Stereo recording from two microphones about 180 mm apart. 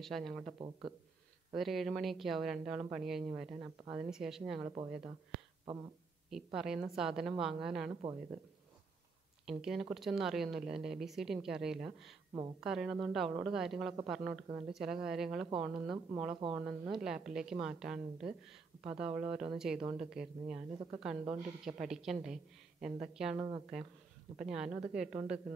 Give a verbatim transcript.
ശേഷമാണ് ഞങ്ങളുടെ പോക്ക്. അതൊരു ഏഴ് മണിയൊക്കെ ആവും രണ്ടാളും പണി കഴിഞ്ഞ് വരാൻ. അപ്പം അതിന് ശേഷം ഞങ്ങൾ പോയതാണ്. അപ്പം ഈ പറയുന്ന സാധനം വാങ്ങാനാണ് പോയത്. എനിക്കിതിനെക്കുറിച്ചൊന്നും അറിയൊന്നുമില്ല, അതിൻ്റെ എ ബി സി ഡി എനിക്കറിയില്ല. മോൾക്ക് അറിയണതുകൊണ്ട് അവളോട് കാര്യങ്ങളൊക്കെ പറഞ്ഞു കൊടുക്കുന്നുണ്ട്. ചില കാര്യങ്ങൾ ഫോണിൽ നിന്ന് മോളെ ഫോണിൽ നിന്ന് ലാപ്പിലേക്ക് മാറ്റാനുണ്ട്. അപ്പോൾ അത് അവൾ ഓരോന്ന് ചെയ്തുകൊണ്ടിരിക്കുകയായിരുന്നു. ഞാനിതൊക്കെ കണ്ടുകൊണ്ടിരിക്കുക, പഠിക്കണ്ടേ എന്തൊക്കെയാണെന്നൊക്കെ. അപ്പം ഞാനും അത് കേട്ടുകൊണ്ടിരിക്കുന്നു.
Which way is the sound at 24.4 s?
5° right (ahead or behind).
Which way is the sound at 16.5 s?
Centre (ahead or behind).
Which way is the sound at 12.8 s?
Centre (ahead or behind).